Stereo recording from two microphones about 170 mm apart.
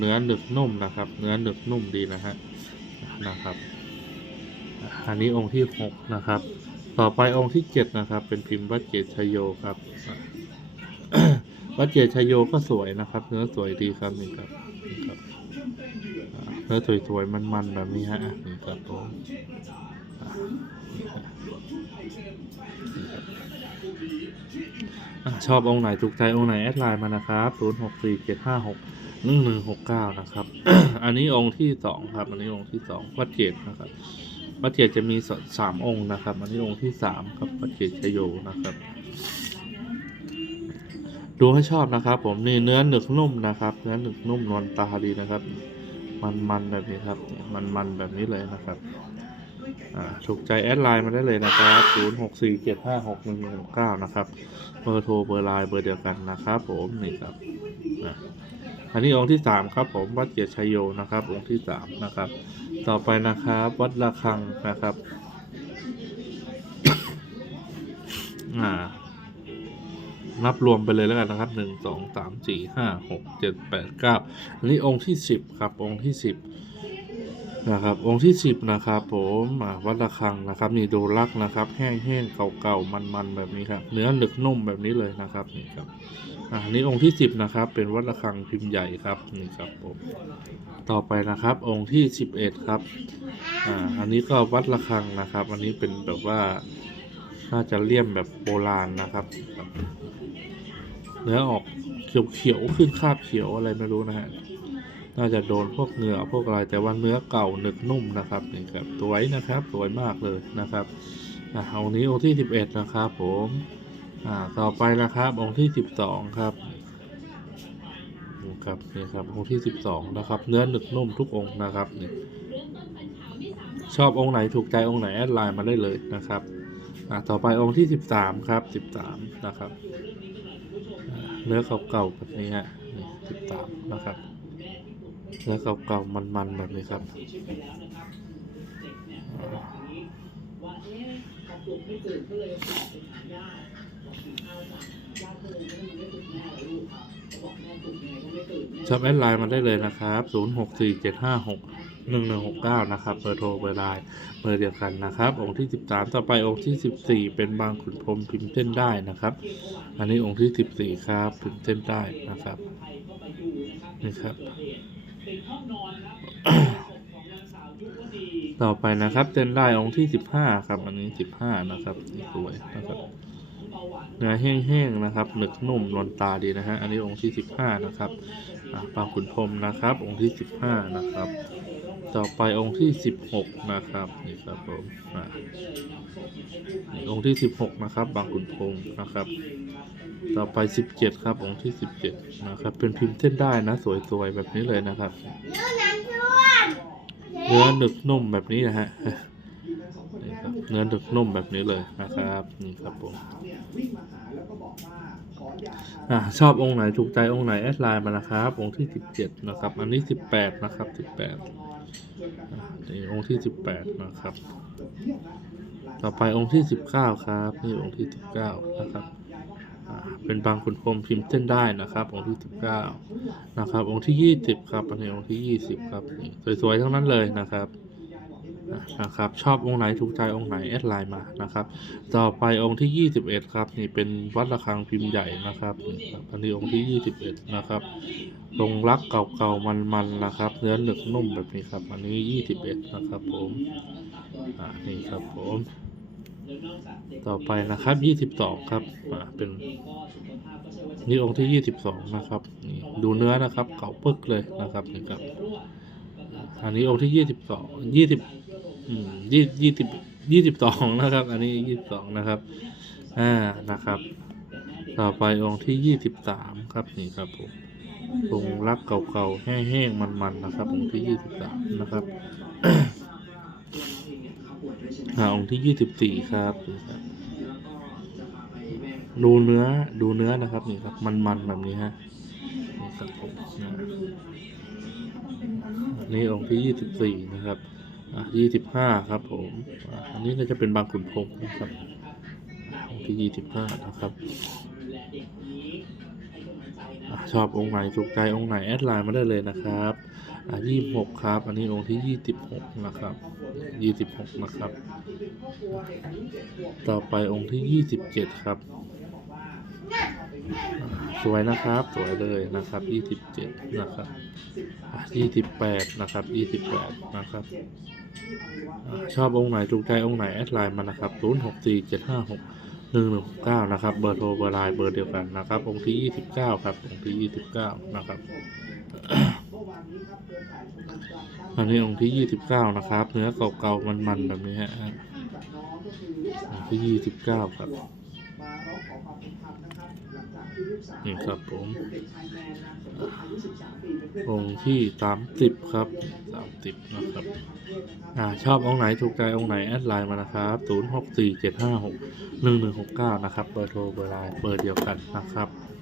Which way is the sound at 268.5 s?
25° right (ahead or behind).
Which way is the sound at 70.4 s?
5° right (ahead or behind).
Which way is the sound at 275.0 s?
20° right (ahead or behind).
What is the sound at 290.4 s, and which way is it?
Speech, 30° right (ahead or behind).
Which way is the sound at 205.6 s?
20° right (ahead or behind).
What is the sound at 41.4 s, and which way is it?
Speech, 25° right (ahead or behind).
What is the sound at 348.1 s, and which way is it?
Speech, 25° right (ahead or behind).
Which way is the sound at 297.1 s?
25° right (ahead or behind).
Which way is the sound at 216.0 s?
25° right (ahead or behind).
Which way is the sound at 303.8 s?
25° right (ahead or behind).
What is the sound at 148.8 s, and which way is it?
Speech, 25° right (ahead or behind).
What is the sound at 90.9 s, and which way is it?
Speech, 25° right (ahead or behind).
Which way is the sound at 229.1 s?
25° right (ahead or behind).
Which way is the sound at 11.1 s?
25° right (ahead or behind).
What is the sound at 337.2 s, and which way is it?
Speech, 25° right (ahead or behind).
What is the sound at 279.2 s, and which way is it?
Speech, 25° right (ahead or behind).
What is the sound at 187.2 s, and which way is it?
Speech, 25° right (ahead or behind).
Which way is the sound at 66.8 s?
15° right (ahead or behind).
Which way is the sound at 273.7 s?
15° right (ahead or behind).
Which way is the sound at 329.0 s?
20° right (ahead or behind).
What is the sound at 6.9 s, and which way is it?
Speech, 15° right (ahead or behind).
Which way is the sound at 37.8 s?
25° right (ahead or behind).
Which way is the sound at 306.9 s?
30° right (ahead or behind).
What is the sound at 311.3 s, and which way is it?
A man's voice, 30° right (ahead or behind).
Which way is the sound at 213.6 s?
25° right (ahead or behind).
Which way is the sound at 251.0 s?
30° right (ahead or behind).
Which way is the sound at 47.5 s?
25° right (ahead or behind).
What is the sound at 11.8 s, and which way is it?
Speech, 25° right (ahead or behind).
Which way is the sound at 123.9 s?
25° right (ahead or behind).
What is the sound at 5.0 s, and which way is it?
Speech, 10° right (ahead or behind).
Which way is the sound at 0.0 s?
25° right (ahead or behind).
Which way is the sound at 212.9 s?
25° right (ahead or behind).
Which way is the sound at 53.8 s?
25° right (ahead or behind).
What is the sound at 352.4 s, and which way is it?
Speech, 15° right (ahead or behind).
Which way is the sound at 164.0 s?
25° right (ahead or behind).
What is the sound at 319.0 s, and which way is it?
A man's voice, 30° right (ahead or behind).